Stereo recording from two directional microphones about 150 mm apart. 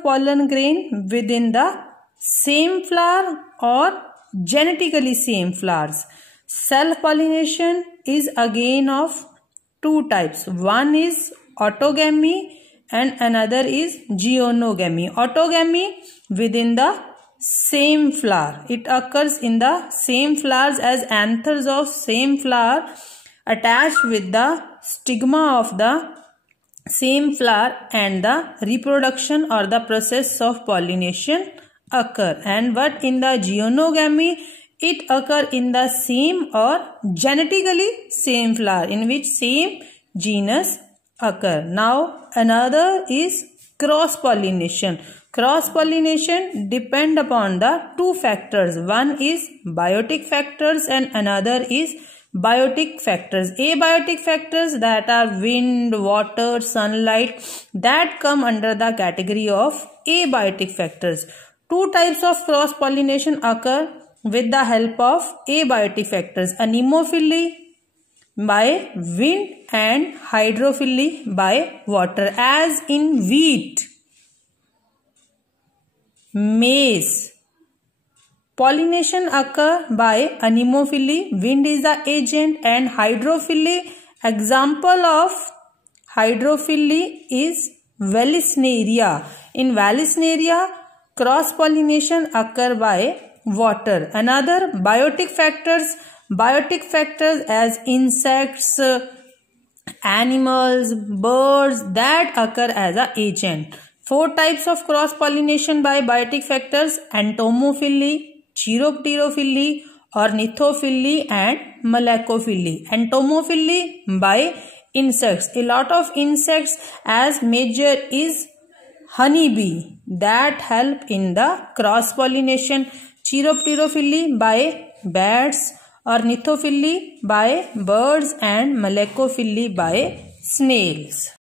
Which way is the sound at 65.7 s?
15° left (ahead or behind).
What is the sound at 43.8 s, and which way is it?
A woman's voice, 10° left (ahead or behind).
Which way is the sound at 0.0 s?
10° left (ahead or behind).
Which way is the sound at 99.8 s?
15° left (ahead or behind).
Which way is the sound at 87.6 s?
15° left (ahead or behind).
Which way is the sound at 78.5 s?
15° left (ahead or behind).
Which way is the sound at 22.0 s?
10° left (ahead or behind).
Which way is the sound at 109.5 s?
15° left (ahead or behind).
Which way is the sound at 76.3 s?
10° left (ahead or behind).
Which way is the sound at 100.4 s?
10° left (ahead or behind).